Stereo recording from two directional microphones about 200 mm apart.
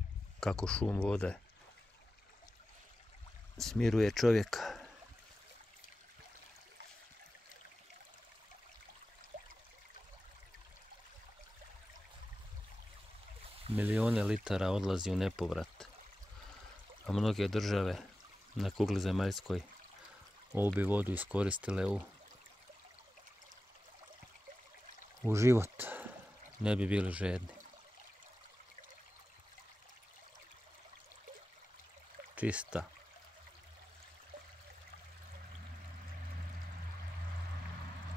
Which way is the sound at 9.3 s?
40° right (ahead or behind).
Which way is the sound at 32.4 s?
5° right (ahead or behind).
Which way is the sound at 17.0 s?
Centre (ahead or behind).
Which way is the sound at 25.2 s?
15° right (ahead or behind).